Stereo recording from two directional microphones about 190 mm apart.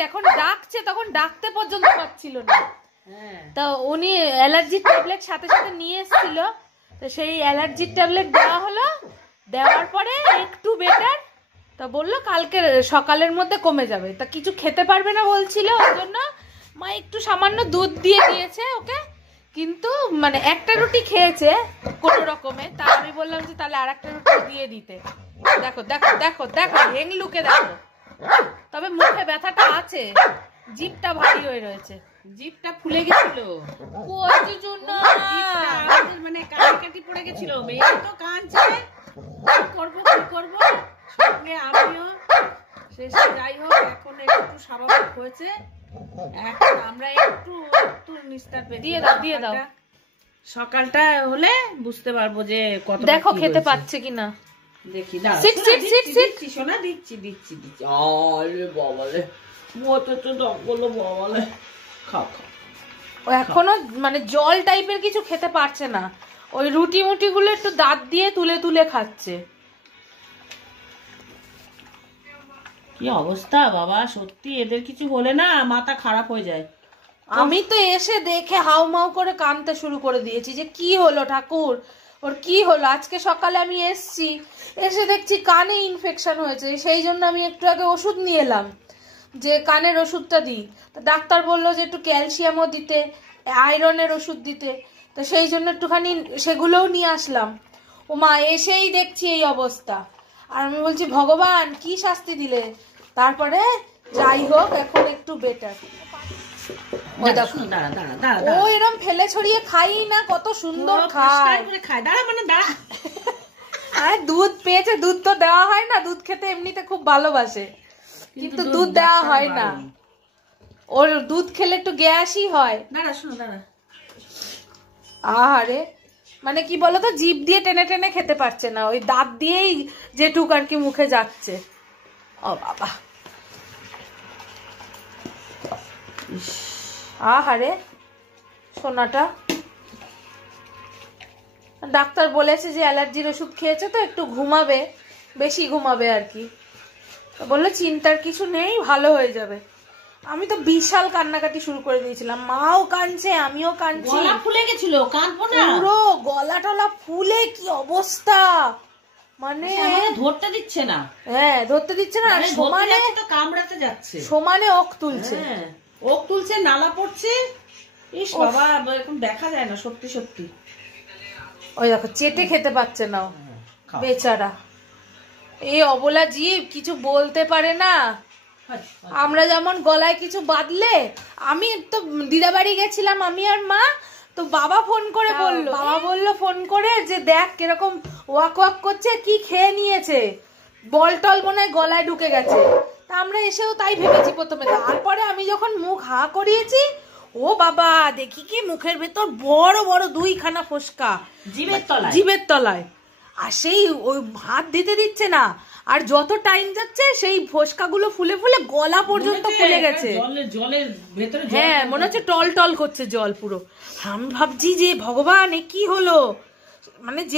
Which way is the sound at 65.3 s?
5° right (ahead or behind).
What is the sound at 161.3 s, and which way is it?
A child's voice, 15° right (ahead or behind).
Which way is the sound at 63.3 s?
15° right (ahead or behind).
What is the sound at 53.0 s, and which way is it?
A woman's voice, 10° right (ahead or behind).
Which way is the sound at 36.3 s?
60° right (ahead or behind).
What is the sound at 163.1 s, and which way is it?
A woman's voice, 45° right (ahead or behind).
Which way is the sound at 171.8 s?
15° right (ahead or behind).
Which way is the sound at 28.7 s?
10° right (ahead or behind).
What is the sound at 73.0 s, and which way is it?
Speech, 35° right (ahead or behind).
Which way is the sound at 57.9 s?
55° right (ahead or behind).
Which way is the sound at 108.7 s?
20° right (ahead or behind).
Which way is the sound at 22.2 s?
Centre (ahead or behind).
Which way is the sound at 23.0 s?
5° right (ahead or behind).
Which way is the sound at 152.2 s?
10° right (ahead or behind).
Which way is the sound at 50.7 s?
55° right (ahead or behind).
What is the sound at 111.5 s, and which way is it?
A woman's voice, 40° right (ahead or behind).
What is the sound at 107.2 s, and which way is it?
A woman's voice, 20° right (ahead or behind).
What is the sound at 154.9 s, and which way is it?
A woman's voice, 30° right (ahead or behind).